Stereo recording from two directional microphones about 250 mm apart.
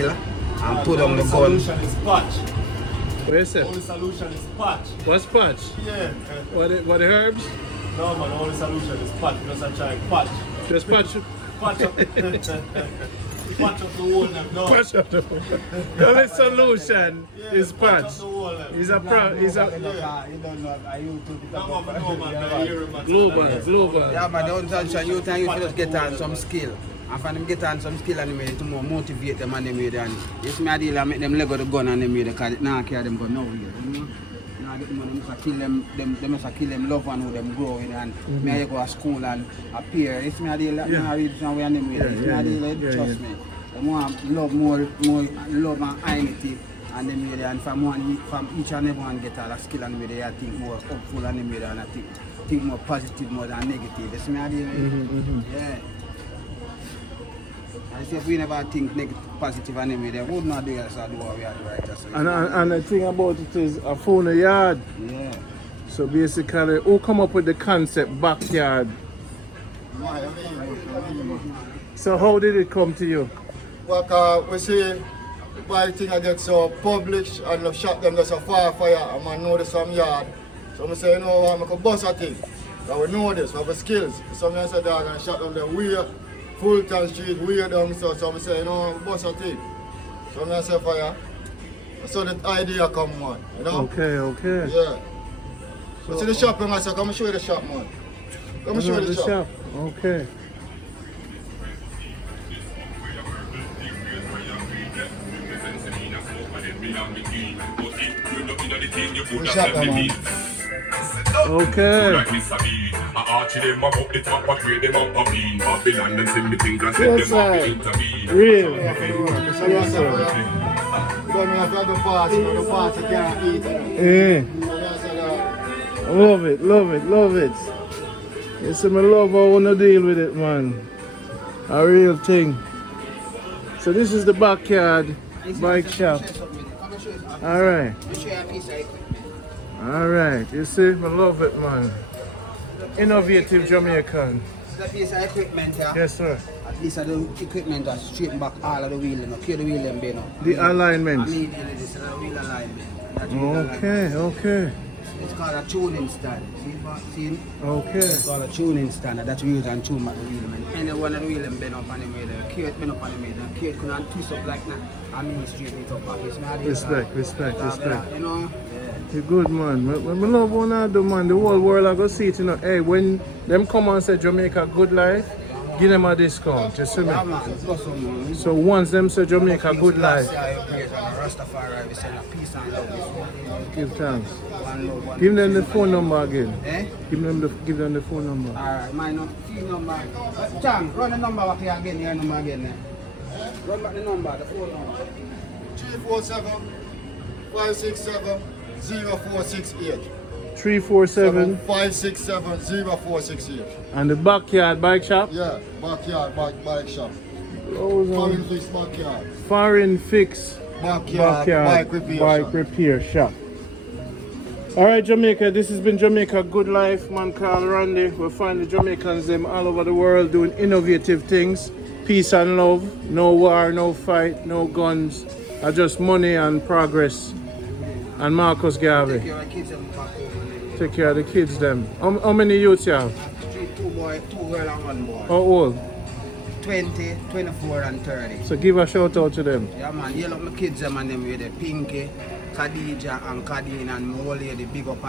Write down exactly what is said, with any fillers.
and put on the, the gun. Solution is patch. What is it? Only solution is patch. What's patch? Yeah. What the, what the herbs? No man, only solution is patch. Just a try patch. Just patch. Patch up. Patch up the whole no. Patch up the whole. The only solution yeah, is patch. He's a pro. He's a. Global, global. Yeah, but the only solution you think you just get on some skill. And when them get on some skill and they to more motivate them and they made and it's me a deal and make them let go the gun and they made because it now carry them gun now here. You know? Now get them and kill them, them, them must kill them love and who them grow with and mm-hmm. me I go to school and appear. It's me a deal that yeah. now read some way and them made. It's me a deal that yeah, trust yeah. me. They want love more, more love and unity and they made and from one from each and every one get all the skill and they I think more hopeful and they made and I think think more positive more than negative. It's me a deal. Mm-hmm, mm-hmm. Yeah. I say if we never think negative, positive anyway, they would not do us do what we are doing right. So and, and, and the thing about it is a phone a yard. Yeah. So basically, who come up with the concept backyard? So how did it come to you? Well, uh, we see why thing I get so published and I shot them just a fire fire and I know there's some yard. So I say, you know, I'm going to bust a thing. So we know this, we have the skills. So I said, I'm going to shot them the weird. Fulton Street, weird down so, so I say, you know, bust a thing. So I say, fire. So the idea come, man, you know? Okay, okay. Yeah. So, see the shop, man, I say, come show you the shop, man. Come show you the, the shop. shop. Okay. The shop, man. Okay. Yes, sir. Real. Yes, sir. Yeah. Love it, love it, love it. You see, my love, I want to deal with it, man. A real thing. So this is the backyard bike shop. All right. Alright, you see, I love it, man. Innovative Jamaican. This is a piece of equipment here. Yes, sir. At least I do equipment that straighten back all of the wheel, you know, clear the wheel and you know. The alignment. I mean, this is a wheel alignment. Okay, alignment. Okay. It's called a tuning stand. See, see? Okay. It's called a tuning stand that we use and tune back the wheel, man. Any one of the wheel and bend up on the wheel, clear it bend up on the wheel, and clear it couldn't twist up like that. I mean, straighten it up back. Respect, respect, respect. You know? You're good, man. I, I love one of the man. The whole world I go see it, you know. Hey, when them come and say Jamaica good life, give them a discount. You see me? Yeah, man. So once them say Jamaica good life, give thanks. Give them the phone number again. Eh? Give them the give them the phone number. Alright, my number. Chang, run the number back here again. Your number again. Run back the number, the phone number. three four seven, five six seven, zero four six eight. three four seven, five six seven, zero four six eight. And the backyard bike shop? Yeah, backyard bike, bike shop. Foreign Fix backyard. Foreign Fix backyard, backyard bike, repair, bike shop. repair shop. Alright, Jamaica, this has been Jamaica Good Life, man called Randy. We'll find the Jamaicans them all over the world doing innovative things. Peace and love, no war, no fight, no guns, are just money and progress. And Marcus Garvey. Take care of the kids them. Take care of the kids them. How, how many youths you have? Three, two boys, two girls and one boy. How old? twenty, twenty-four and thirty. So give a shout out to them. Yeah man, you love my kids them and them with the Pinky, Khadija and Kadeen and my old lady big up.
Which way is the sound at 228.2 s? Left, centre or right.
Centre.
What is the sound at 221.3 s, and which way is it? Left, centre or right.
A man's voice, centre.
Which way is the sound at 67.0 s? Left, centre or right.
Centre.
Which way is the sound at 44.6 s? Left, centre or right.
Centre.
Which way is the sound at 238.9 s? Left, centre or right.
Centre.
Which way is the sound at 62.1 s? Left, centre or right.
Centre.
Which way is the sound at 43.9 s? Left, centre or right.
Centre.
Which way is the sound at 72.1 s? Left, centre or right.
Centre.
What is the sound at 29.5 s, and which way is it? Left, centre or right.
Speech, centre.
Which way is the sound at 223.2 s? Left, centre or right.
Centre.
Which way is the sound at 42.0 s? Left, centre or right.
Centre.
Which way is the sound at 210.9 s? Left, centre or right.
Centre.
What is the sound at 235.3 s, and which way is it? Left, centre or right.
Speech, centre.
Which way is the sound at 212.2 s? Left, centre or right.
Centre.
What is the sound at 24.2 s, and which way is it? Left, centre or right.
Speech, centre.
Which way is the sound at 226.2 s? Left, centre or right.
Centre.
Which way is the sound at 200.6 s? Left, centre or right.
Centre.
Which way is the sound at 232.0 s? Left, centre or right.
Centre.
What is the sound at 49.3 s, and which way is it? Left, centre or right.
Speech, centre.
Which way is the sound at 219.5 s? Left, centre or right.
Centre.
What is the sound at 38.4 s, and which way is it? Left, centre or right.
A man's voice, centre.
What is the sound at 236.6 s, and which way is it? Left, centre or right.
Speech, centre.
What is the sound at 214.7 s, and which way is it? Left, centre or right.
A man's voice, left.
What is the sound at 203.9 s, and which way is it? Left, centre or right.
A man's voice, left.